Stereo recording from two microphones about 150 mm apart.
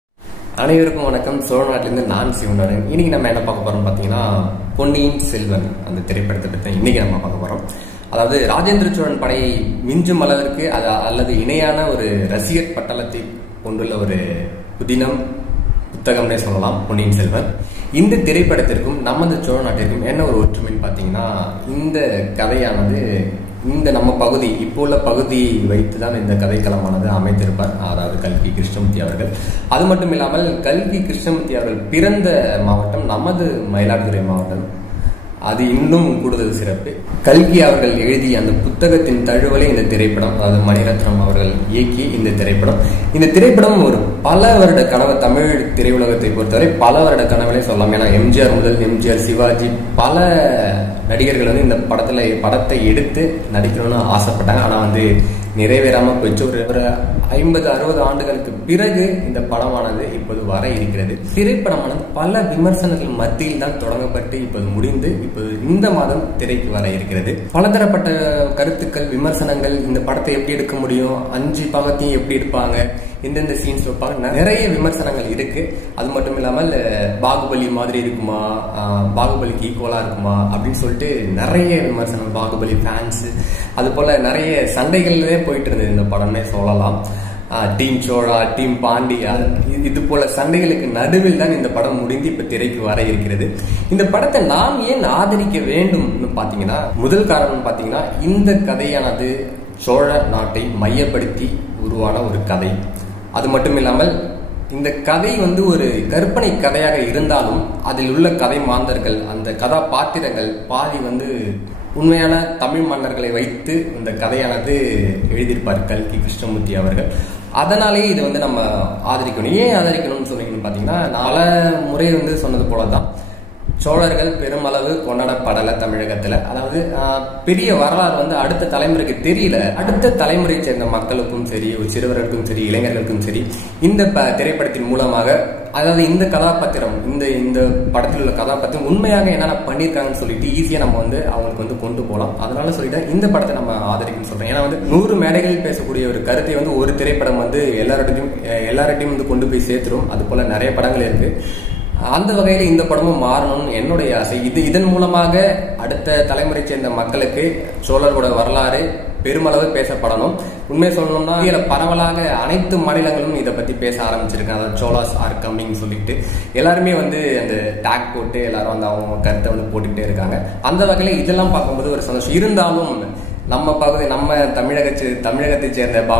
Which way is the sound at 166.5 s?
10° left (ahead or behind).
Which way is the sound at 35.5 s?
15° left (ahead or behind).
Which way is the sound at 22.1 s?
10° left (ahead or behind).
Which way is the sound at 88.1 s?
10° left (ahead or behind).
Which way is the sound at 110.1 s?
10° left (ahead or behind).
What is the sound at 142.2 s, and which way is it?
A man's voice, 15° left (ahead or behind).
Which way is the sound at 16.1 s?
15° left (ahead or behind).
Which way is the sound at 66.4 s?
15° left (ahead or behind).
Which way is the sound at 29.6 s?
15° left (ahead or behind).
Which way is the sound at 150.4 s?
15° left (ahead or behind).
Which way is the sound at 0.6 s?
15° left (ahead or behind).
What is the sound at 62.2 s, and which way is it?
A man's voice, 15° left (ahead or behind).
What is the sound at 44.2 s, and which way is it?
A man's voice, 10° left (ahead or behind).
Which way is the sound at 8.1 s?
15° left (ahead or behind).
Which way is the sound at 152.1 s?
15° left (ahead or behind).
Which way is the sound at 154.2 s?
15° left (ahead or behind).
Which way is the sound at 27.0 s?
15° left (ahead or behind).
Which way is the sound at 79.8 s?
15° left (ahead or behind).